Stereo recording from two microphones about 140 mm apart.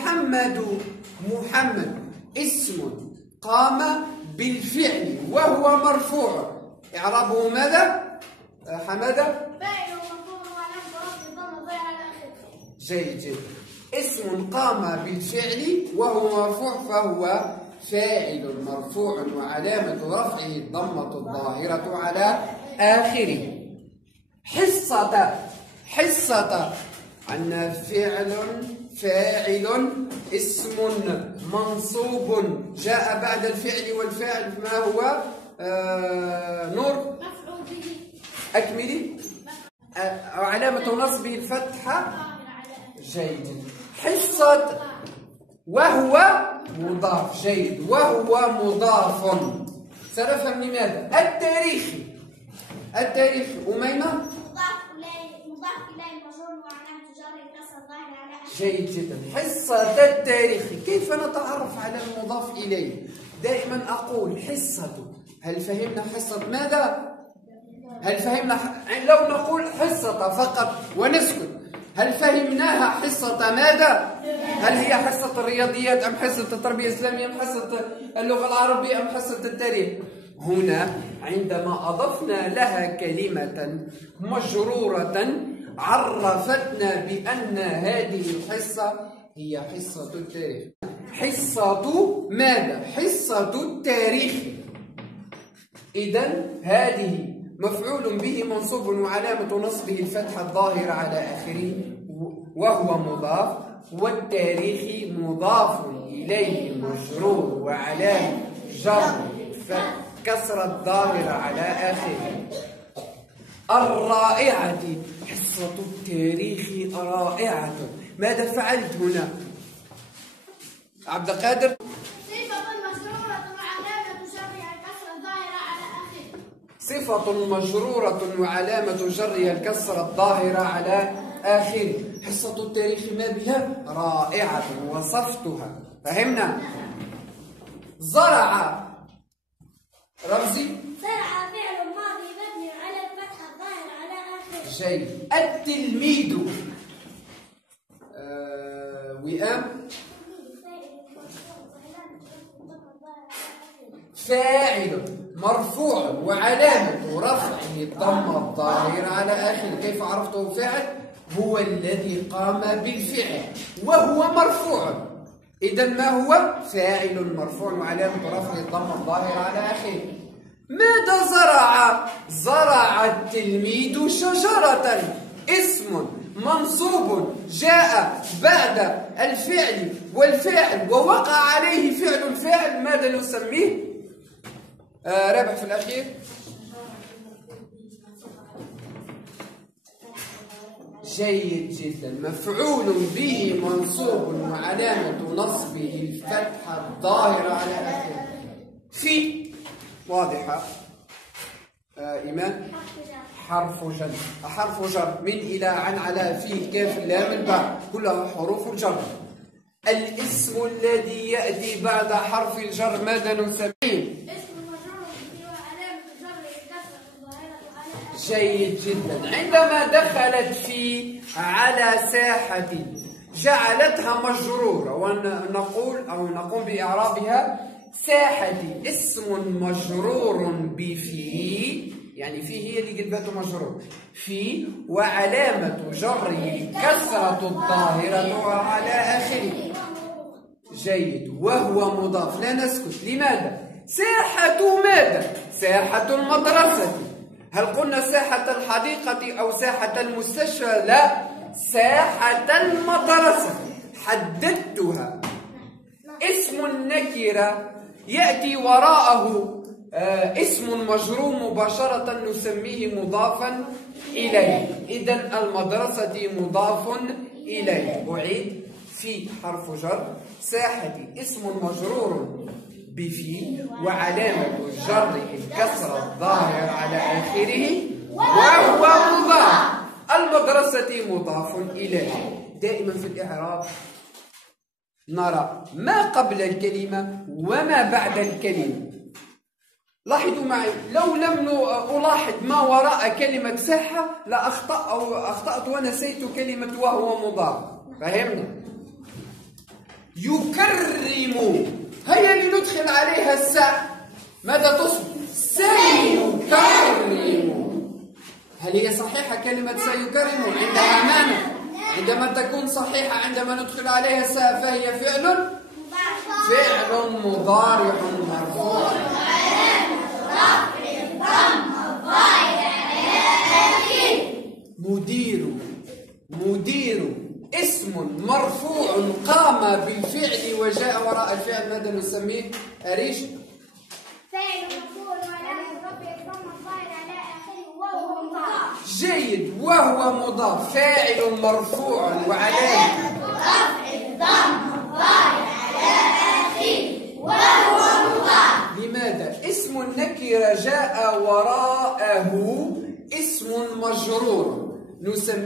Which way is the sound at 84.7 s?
10° left (ahead or behind).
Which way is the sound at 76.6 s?
15° right (ahead or behind).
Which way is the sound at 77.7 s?
45° right (ahead or behind).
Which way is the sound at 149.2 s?
35° left (ahead or behind).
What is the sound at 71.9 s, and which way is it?
A woman's voice, 30° left (ahead or behind).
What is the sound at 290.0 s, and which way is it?
A man's voice, centre (ahead or behind).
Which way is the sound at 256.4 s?
15° left (ahead or behind).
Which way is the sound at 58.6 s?
20° left (ahead or behind).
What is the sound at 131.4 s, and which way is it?
A woman's voice, 20° left (ahead or behind).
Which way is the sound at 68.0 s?
30° left (ahead or behind).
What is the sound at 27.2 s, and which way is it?
Speech, 20° left (ahead or behind).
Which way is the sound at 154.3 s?
30° left (ahead or behind).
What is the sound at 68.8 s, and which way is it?
Speech, 15° left (ahead or behind).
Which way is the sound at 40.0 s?
15° left (ahead or behind).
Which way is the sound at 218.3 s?
20° left (ahead or behind).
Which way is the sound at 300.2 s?
25° left (ahead or behind).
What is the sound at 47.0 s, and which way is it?
Speech, 25° left (ahead or behind).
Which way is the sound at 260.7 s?
10° left (ahead or behind).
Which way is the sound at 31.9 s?
25° left (ahead or behind).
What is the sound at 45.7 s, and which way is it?
A woman's voice, centre (ahead or behind).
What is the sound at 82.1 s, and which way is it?
A man's voice, 15° left (ahead or behind).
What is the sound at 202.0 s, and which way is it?
A man's voice, 20° left (ahead or behind).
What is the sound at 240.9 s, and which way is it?
A man's voice, 20° left (ahead or behind).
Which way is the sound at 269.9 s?
20° left (ahead or behind).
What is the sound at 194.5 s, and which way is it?
A man's voice, 35° left (ahead or behind).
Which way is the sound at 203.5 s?
15° left (ahead or behind).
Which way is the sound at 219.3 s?
10° left (ahead or behind).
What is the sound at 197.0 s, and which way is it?
A man's voice, 35° left (ahead or behind).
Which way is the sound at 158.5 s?
35° left (ahead or behind).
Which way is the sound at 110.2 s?
15° left (ahead or behind).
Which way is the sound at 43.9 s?
15° left (ahead or behind).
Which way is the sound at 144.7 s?
30° left (ahead or behind).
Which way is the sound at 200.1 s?
20° left (ahead or behind).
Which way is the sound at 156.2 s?
35° left (ahead or behind).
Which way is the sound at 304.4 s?
35° left (ahead or behind).